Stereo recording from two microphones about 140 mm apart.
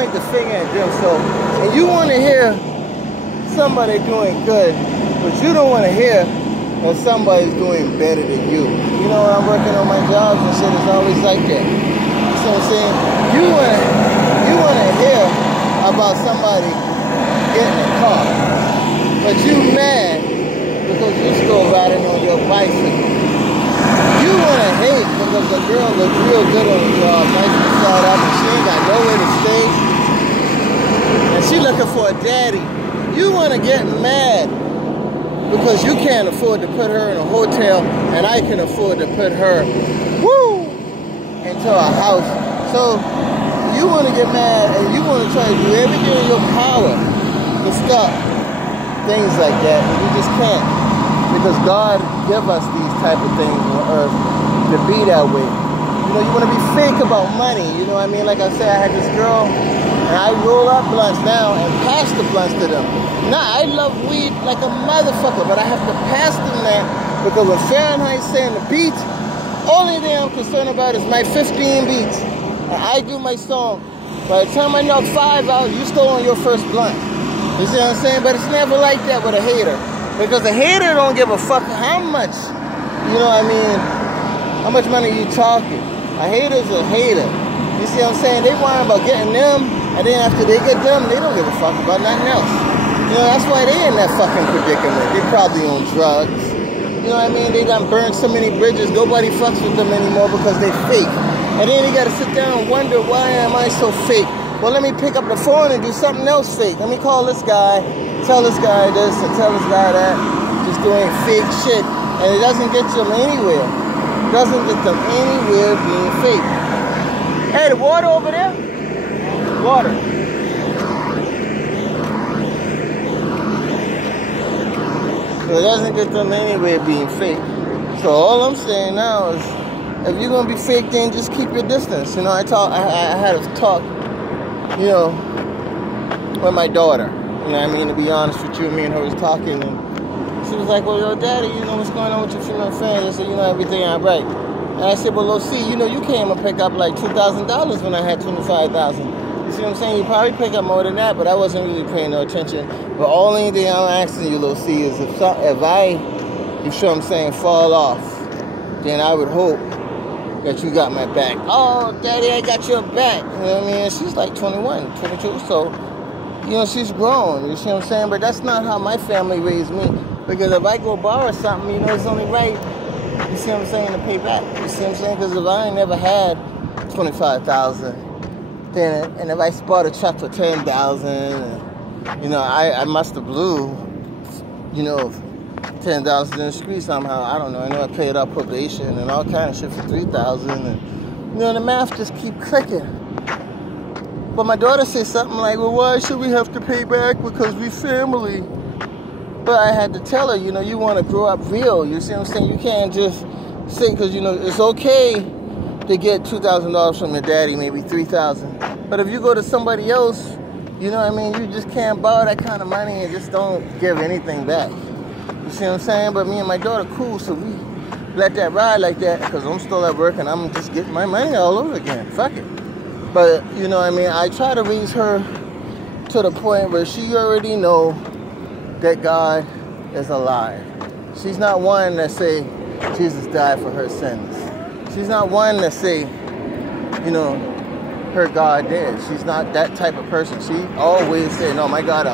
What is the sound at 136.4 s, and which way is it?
Speech, 35° right (ahead or behind).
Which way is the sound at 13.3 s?
10° right (ahead or behind).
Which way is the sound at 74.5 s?
40° right (ahead or behind).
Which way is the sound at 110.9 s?
30° right (ahead or behind).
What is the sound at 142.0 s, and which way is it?
Speech, 35° right (ahead or behind).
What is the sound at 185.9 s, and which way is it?
Speech, 40° right (ahead or behind).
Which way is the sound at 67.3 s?
25° right (ahead or behind).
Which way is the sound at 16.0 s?
30° right (ahead or behind).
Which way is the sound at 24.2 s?
30° right (ahead or behind).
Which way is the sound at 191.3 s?
40° right (ahead or behind).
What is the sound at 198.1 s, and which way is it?
Speech, 35° right (ahead or behind).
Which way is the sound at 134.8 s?
35° right (ahead or behind).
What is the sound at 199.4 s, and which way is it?
Speech, 40° right (ahead or behind).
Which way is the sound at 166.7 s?
30° right (ahead or behind).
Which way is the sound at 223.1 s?
50° right (ahead or behind).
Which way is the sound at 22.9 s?
70° left (ahead or behind).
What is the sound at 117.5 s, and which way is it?
Speech, 25° right (ahead or behind).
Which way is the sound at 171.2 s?
50° right (ahead or behind).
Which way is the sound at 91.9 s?
35° right (ahead or behind).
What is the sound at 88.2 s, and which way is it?
Speech, 25° right (ahead or behind).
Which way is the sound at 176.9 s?
40° right (ahead or behind).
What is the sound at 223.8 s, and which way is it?
Speech, 35° right (ahead or behind).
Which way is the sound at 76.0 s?
35° right (ahead or behind).